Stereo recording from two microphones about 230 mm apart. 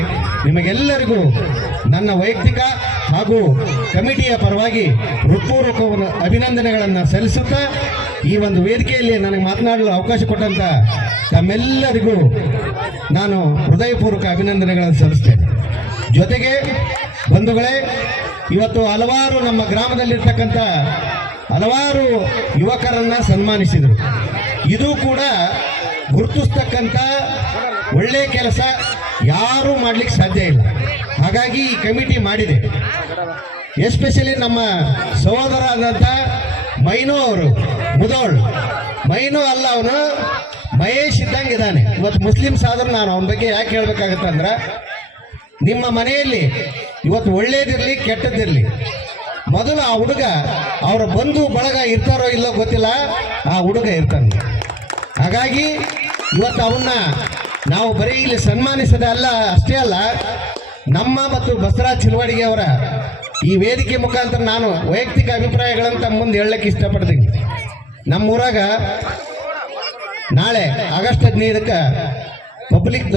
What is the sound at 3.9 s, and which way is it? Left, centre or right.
A man's voice, left.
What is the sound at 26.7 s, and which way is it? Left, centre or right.
A man's voice, left.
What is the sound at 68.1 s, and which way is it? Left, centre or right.
A man's voice, left.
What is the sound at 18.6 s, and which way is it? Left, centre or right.
A man's voice, left.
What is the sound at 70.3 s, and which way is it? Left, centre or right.
A man's voice, left.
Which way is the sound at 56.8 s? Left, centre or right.
Left.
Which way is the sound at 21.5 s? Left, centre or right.
Left.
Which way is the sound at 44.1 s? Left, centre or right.
Left.